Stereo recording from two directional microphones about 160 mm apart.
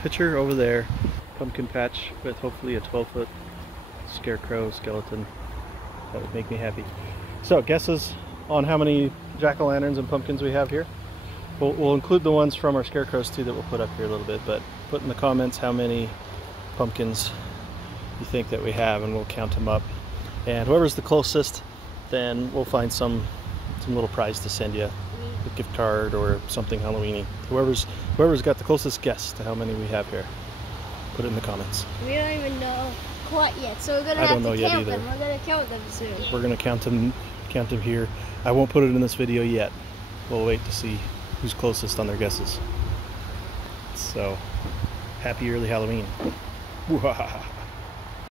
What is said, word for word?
Picture over there, pumpkin patch with hopefully a twelve foot scarecrow skeleton. That would make me happy. So guesses on how many jack-o'-lanterns and pumpkins we have here? We'll, we'll include the ones from our scarecrows too that we'll put up here a little bit, but put in the comments how many pumpkins you think that we have and we'll count them up. And whoever's the closest, then we'll find some some little prize to send you, a gift card or something Halloweeny. Whoever's whoever's got the closest guess to how many we have here, put it in the comments. We don't even know quite yet, so we're gonna I have don't to know count yet either. them. We're gonna count them soon. We're gonna count them, count them here. I won't put it in this video yet. We'll wait to see who's closest on their guesses. So, happy early Halloween.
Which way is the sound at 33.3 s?
30° left (ahead or behind).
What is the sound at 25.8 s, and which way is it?
Speech, 10° right (ahead or behind).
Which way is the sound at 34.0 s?
20° left (ahead or behind).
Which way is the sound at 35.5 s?
40° left (ahead or behind).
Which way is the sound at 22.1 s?
10° right (ahead or behind).